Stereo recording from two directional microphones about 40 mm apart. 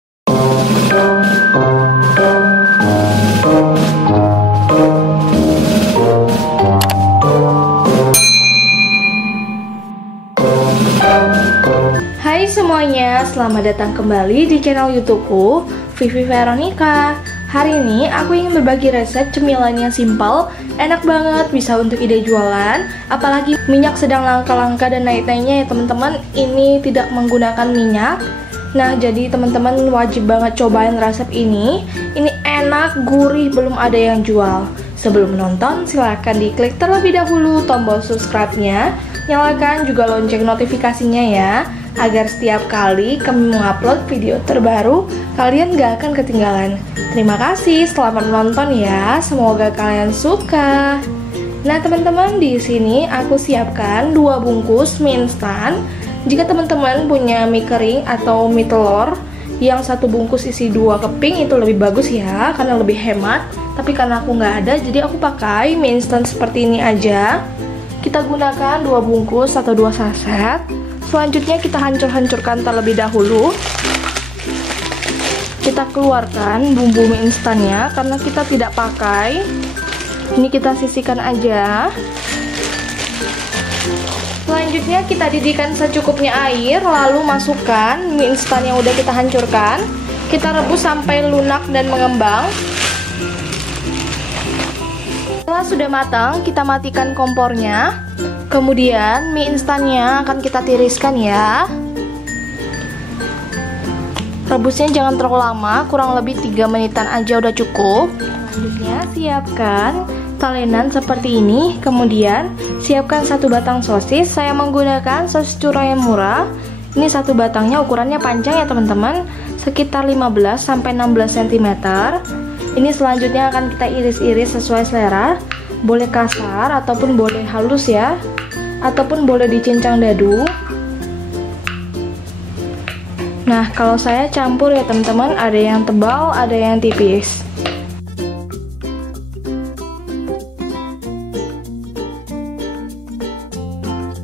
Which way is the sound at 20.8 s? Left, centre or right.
Centre.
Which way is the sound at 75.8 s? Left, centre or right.
Left.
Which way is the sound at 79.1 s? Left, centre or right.
Left.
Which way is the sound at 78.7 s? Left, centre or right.
Centre.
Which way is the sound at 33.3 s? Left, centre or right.
Left.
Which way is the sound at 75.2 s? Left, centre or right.
Centre.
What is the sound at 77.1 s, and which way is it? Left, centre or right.
A woman's voice, left.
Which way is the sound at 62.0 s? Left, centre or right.
Centre.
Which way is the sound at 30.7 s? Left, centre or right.
Centre.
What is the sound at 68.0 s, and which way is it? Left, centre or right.
A woman's voice, left.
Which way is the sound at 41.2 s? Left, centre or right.
Centre.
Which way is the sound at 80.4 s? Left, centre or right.
Left.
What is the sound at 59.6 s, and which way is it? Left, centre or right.
A woman's voice, centre.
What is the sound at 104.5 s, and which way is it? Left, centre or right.
A woman's voice, centre.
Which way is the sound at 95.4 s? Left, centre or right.
Centre.